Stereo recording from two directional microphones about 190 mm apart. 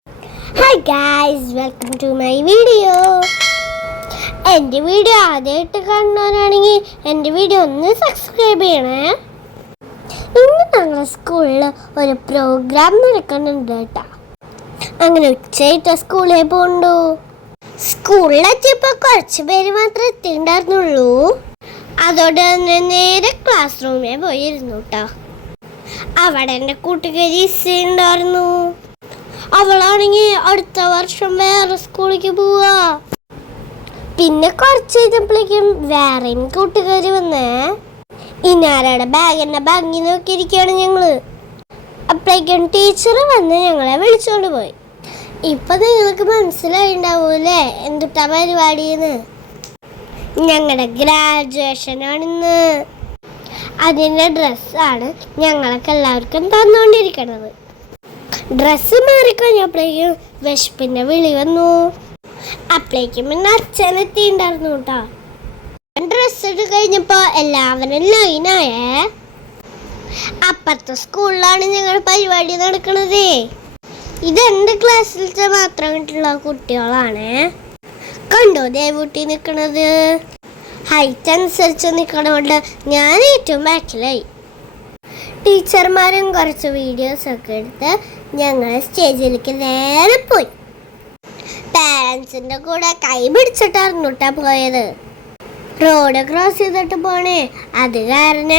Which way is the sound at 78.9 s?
20° left (ahead or behind).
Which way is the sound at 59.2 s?
35° left (ahead or behind).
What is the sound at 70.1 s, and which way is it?
A child's voice, 20° left (ahead or behind).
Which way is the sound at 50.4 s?
30° left (ahead or behind).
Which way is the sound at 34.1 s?
20° left (ahead or behind).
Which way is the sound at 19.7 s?
15° left (ahead or behind).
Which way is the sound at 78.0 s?
20° left (ahead or behind).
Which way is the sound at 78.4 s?
20° left (ahead or behind).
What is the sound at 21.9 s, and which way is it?
A woman's voice, 25° left (ahead or behind).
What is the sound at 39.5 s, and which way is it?
A child's voice, 15° left (ahead or behind).